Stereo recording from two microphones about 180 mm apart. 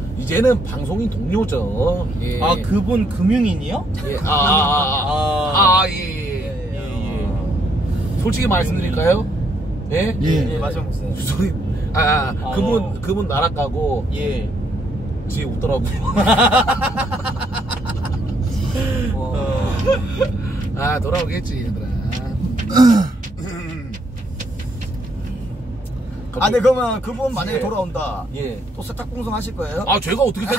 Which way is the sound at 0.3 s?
10° left (ahead or behind).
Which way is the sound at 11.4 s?
15° left (ahead or behind).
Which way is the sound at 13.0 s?
15° left (ahead or behind).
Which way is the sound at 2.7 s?
5° right (ahead or behind).